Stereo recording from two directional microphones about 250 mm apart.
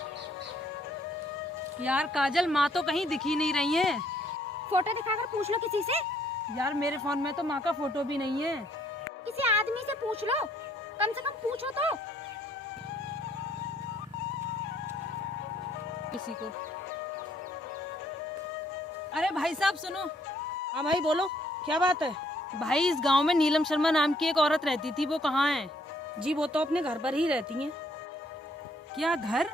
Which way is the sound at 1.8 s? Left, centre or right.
Centre.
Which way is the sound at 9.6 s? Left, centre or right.
Right.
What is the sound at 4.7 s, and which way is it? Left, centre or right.
Speech, right.